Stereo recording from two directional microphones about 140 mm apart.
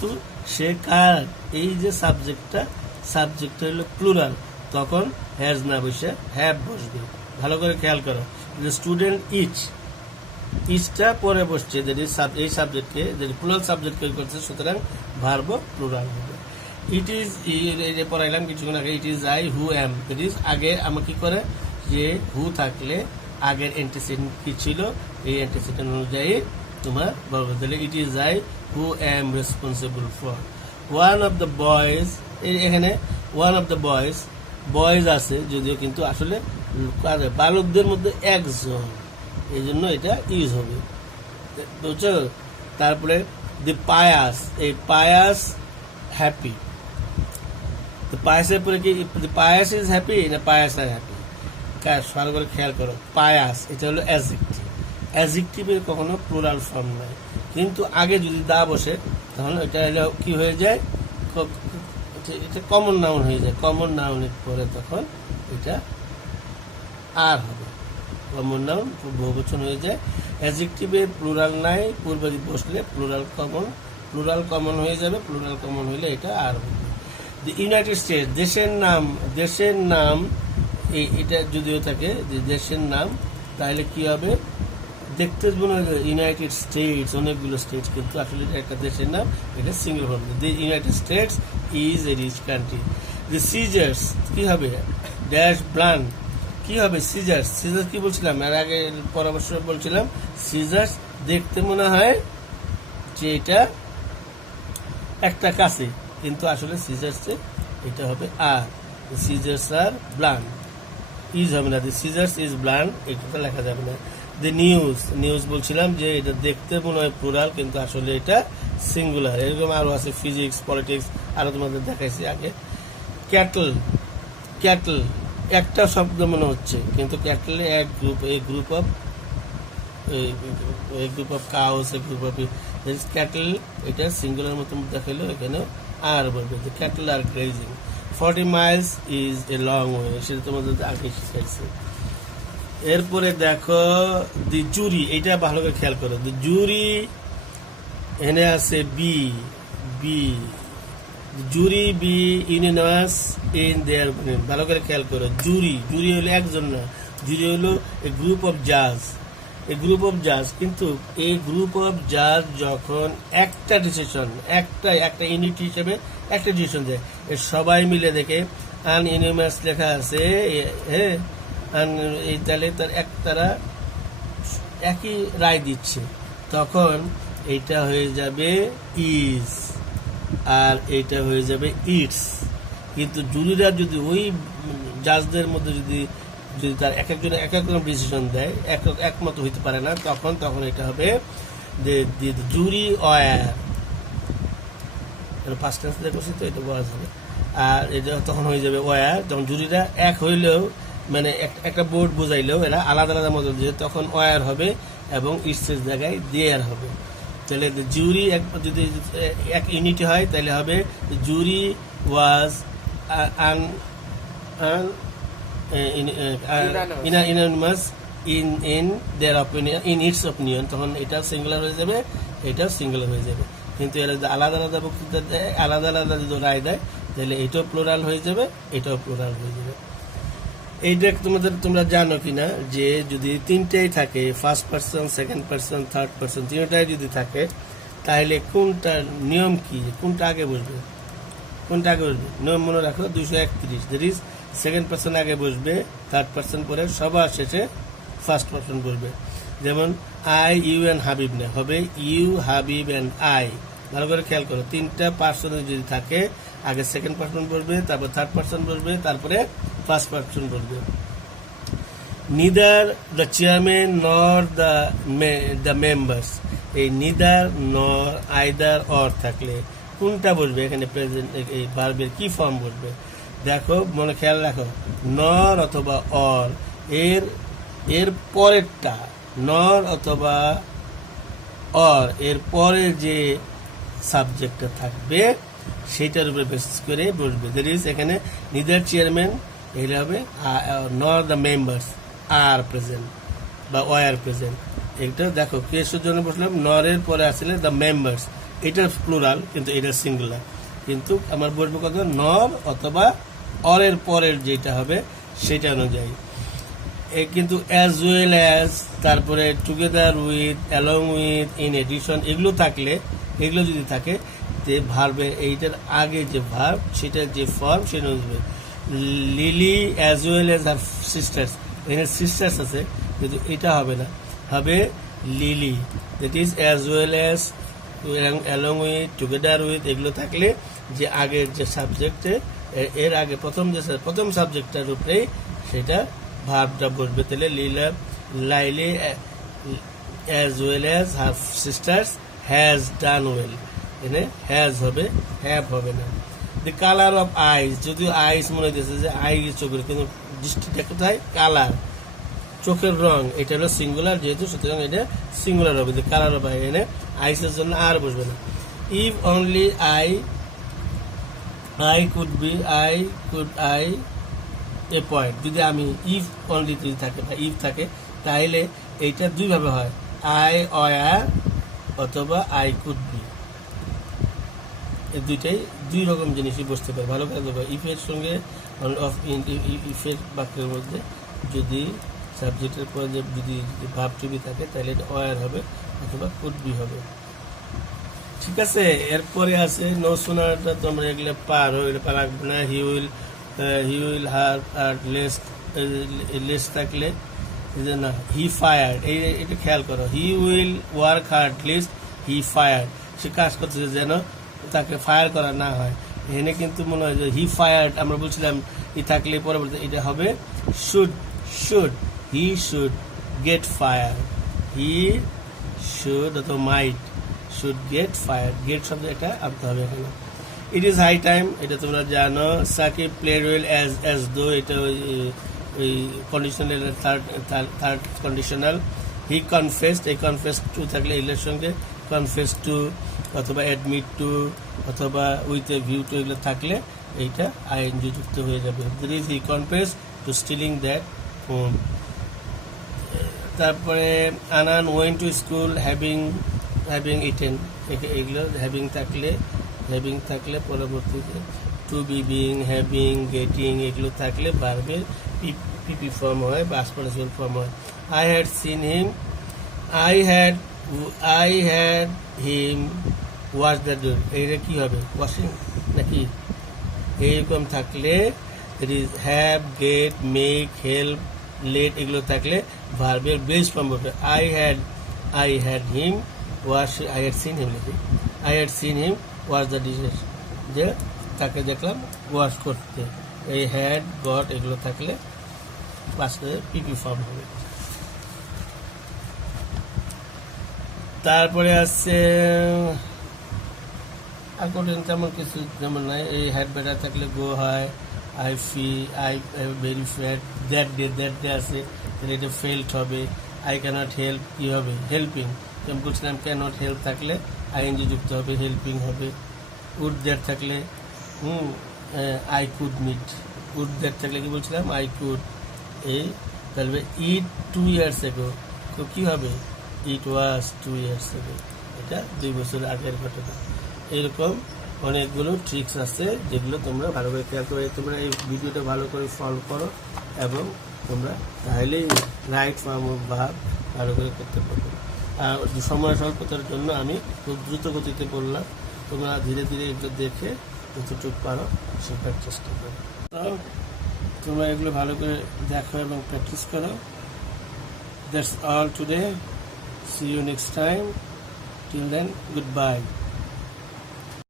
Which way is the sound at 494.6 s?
35° right (ahead or behind).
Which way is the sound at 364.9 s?
35° right (ahead or behind).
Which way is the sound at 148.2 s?
75° right (ahead or behind).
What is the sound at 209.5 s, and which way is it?
Speech, 55° right (ahead or behind).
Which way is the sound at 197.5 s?
50° right (ahead or behind).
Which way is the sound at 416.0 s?
50° right (ahead or behind).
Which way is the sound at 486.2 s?
40° right (ahead or behind).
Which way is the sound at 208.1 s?
55° right (ahead or behind).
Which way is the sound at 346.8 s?
50° right (ahead or behind).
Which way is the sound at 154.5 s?
70° right (ahead or behind).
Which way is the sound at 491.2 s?
55° right (ahead or behind).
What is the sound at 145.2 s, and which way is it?
Speech, 60° right (ahead or behind).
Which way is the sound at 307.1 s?
55° right (ahead or behind).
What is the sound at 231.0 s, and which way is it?
A man's voice, 65° right (ahead or behind).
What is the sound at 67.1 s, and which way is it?
Speech, 40° right (ahead or behind).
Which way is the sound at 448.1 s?
65° right (ahead or behind).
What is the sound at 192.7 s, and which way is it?
Speech, 55° right (ahead or behind).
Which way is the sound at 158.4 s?
60° right (ahead or behind).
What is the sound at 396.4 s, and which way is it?
A man's voice, 55° right (ahead or behind).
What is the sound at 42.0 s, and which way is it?
Speech, 45° right (ahead or behind).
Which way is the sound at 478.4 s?
45° right (ahead or behind).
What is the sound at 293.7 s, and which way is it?
Speech, 70° right (ahead or behind).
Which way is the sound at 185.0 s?
55° right (ahead or behind).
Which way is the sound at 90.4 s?
50° right (ahead or behind).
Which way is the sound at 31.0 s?
35° right (ahead or behind).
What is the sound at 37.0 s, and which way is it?
Speech, 50° right (ahead or behind).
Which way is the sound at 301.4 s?
60° right (ahead or behind).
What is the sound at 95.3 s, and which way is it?
Speech, 50° right (ahead or behind).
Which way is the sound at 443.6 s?
50° right (ahead or behind).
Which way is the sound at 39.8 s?
45° right (ahead or behind).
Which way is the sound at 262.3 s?
65° right (ahead or behind).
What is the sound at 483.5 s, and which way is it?
Speech, 40° right (ahead or behind).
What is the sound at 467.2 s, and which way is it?
Speech, 55° right (ahead or behind).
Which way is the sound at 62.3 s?
40° right (ahead or behind).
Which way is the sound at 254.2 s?
70° right (ahead or behind).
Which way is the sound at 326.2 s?
60° right (ahead or behind).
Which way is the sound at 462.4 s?
60° right (ahead or behind).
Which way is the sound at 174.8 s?
45° right (ahead or behind).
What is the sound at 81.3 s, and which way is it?
A man's voice, 45° right (ahead or behind).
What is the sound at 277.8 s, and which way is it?
Speech, 60° right (ahead or behind).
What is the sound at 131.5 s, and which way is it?
Speech, 55° right (ahead or behind).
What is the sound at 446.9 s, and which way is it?
Mantra, 60° right (ahead or behind).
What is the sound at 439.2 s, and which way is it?
Speech, 50° right (ahead or behind).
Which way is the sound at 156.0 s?
65° right (ahead or behind).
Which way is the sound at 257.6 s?
65° right (ahead or behind).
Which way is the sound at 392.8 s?
55° right (ahead or behind).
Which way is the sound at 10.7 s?
40° right (ahead or behind).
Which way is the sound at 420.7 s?
60° right (ahead or behind).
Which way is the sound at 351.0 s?
50° right (ahead or behind).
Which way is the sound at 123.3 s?
50° right (ahead or behind).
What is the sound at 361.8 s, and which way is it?
Speech, 40° right (ahead or behind).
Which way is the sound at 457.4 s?
50° right (ahead or behind).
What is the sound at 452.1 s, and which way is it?
Speech, 50° right (ahead or behind).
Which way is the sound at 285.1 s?
60° right (ahead or behind).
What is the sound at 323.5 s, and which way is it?
Speech, 45° right (ahead or behind).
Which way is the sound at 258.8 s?
55° right (ahead or behind).